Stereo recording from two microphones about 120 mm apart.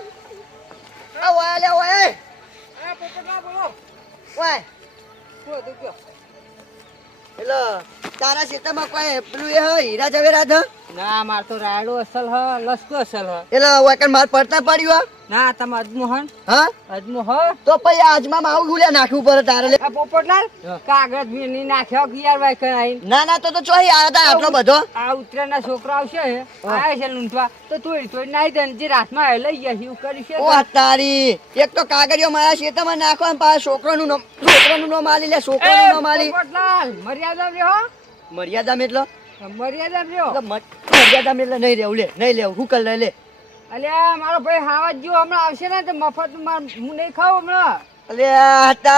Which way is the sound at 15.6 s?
20° right (ahead or behind).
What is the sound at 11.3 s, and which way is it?
Speech, 20° right (ahead or behind).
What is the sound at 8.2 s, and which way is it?
Speech, 20° right (ahead or behind).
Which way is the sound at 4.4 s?
10° left (ahead or behind).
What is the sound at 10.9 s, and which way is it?
Speech, 10° left (ahead or behind).